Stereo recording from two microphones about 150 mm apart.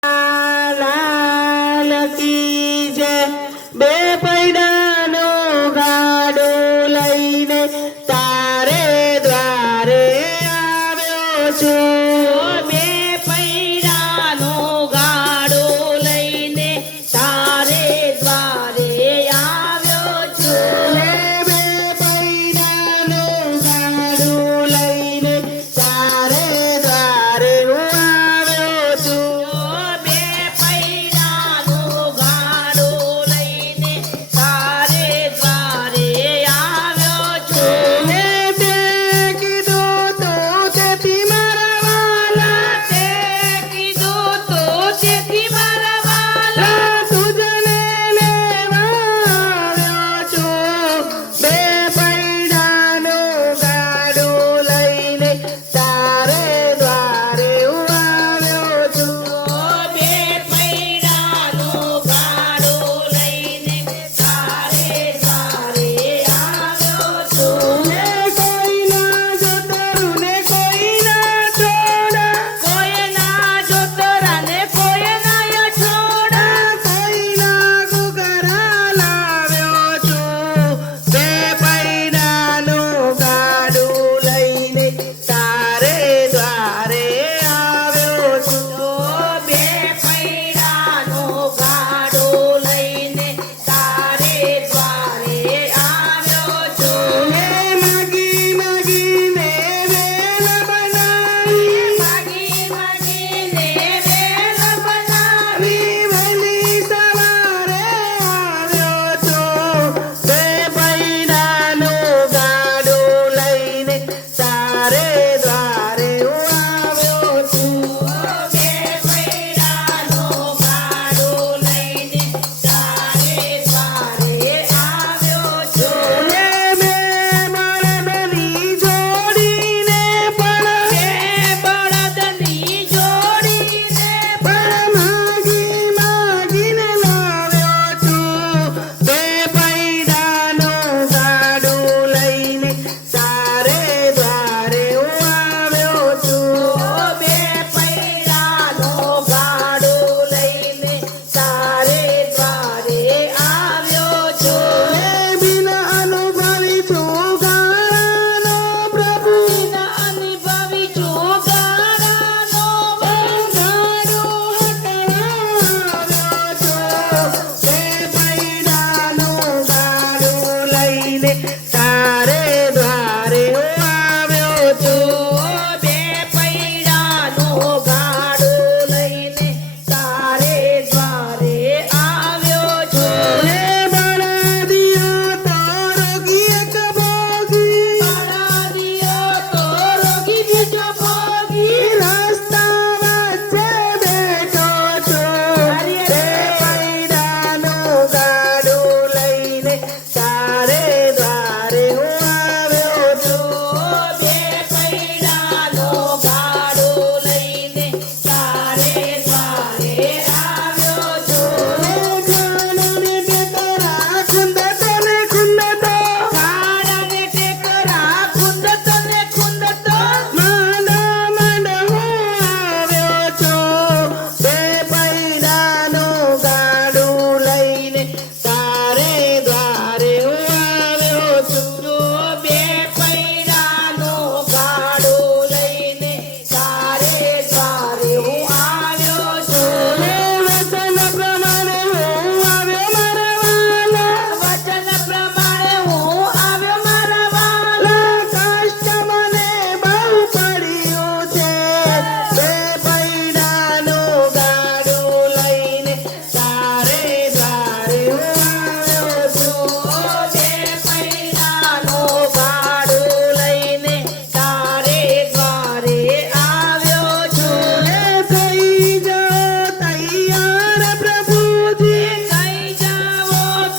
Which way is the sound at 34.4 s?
15° right (ahead or behind).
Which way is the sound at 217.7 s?
20° right (ahead or behind).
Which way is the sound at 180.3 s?
20° right (ahead or behind).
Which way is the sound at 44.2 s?
Centre (ahead or behind).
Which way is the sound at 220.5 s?
15° right (ahead or behind).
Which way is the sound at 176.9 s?
10° right (ahead or behind).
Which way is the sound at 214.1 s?
20° left (ahead or behind).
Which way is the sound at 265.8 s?
15° right (ahead or behind).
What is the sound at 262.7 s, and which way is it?
Music, 10° left (ahead or behind).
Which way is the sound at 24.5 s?
10° left (ahead or behind).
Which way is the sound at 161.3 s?
30° left (ahead or behind).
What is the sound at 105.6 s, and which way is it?
Music, 25° right (ahead or behind).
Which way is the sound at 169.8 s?
15° left (ahead or behind).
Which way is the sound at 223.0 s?
15° left (ahead or behind).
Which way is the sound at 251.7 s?
15° left (ahead or behind).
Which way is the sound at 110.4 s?
10° right (ahead or behind).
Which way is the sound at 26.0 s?
25° left (ahead or behind).